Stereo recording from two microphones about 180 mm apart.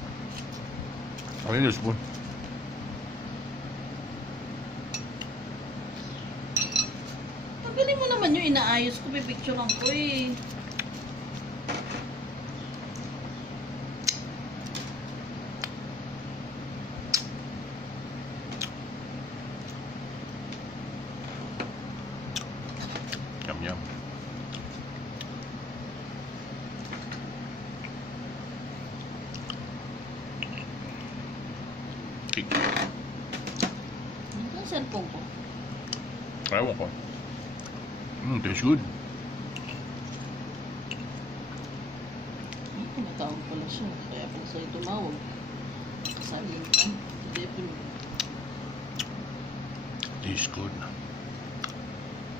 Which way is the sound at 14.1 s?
15° right (ahead or behind).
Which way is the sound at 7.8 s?
55° right (ahead or behind).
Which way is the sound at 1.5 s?
15° right (ahead or behind).